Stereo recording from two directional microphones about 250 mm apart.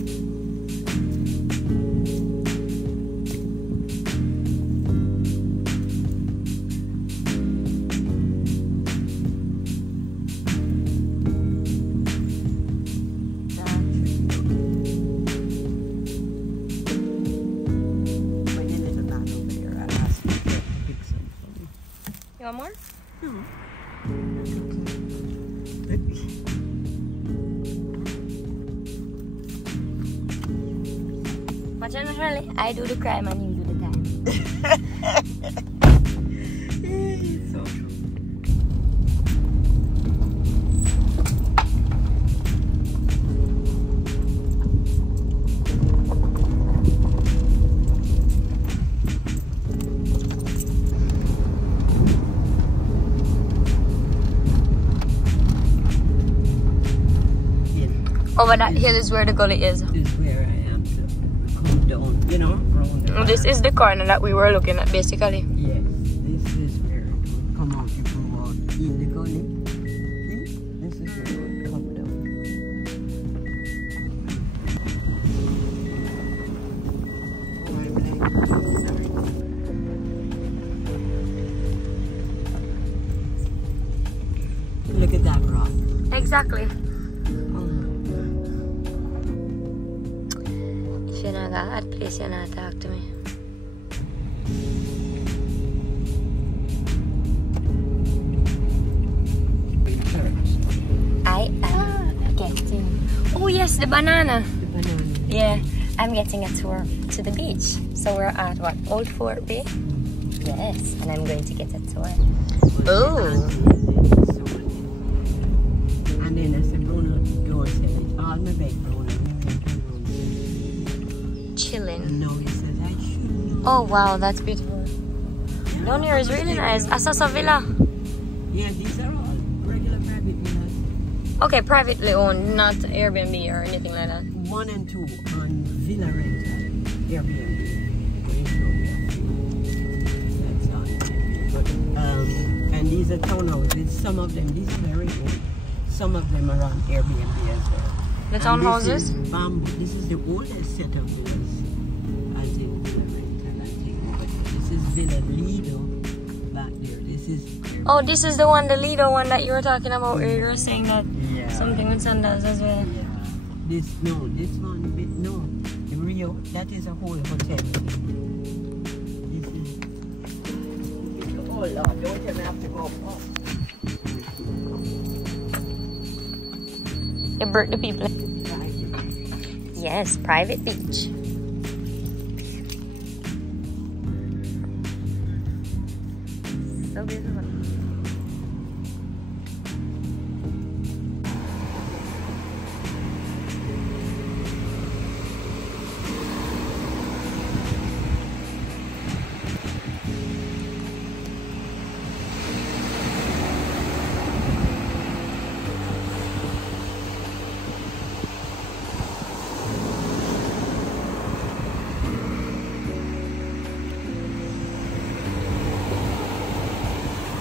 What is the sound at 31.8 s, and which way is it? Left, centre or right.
Speech, centre.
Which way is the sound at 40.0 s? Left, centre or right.
Centre.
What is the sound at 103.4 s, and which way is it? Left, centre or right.
Speech, centre.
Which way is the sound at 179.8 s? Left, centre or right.
Centre.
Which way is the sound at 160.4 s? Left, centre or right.
Left.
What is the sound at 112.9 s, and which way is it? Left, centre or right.
Speech, centre.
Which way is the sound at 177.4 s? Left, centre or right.
Centre.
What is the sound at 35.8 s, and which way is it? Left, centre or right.
Music, centre.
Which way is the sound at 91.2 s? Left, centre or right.
Centre.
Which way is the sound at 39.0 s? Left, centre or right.
Centre.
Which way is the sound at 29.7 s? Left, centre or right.
Centre.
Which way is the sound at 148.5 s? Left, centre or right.
Centre.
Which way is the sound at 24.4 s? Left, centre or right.
Centre.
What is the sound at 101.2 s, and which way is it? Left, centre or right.
Music, centre.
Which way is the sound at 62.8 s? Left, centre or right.
Centre.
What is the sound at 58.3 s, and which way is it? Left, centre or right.
Speech, centre.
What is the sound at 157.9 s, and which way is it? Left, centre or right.
Speech, centre.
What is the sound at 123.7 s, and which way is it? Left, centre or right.
Speech, centre.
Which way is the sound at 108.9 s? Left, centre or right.
Centre.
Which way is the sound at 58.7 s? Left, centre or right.
Centre.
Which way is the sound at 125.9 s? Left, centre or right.
Centre.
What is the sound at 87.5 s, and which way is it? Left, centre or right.
Music, centre.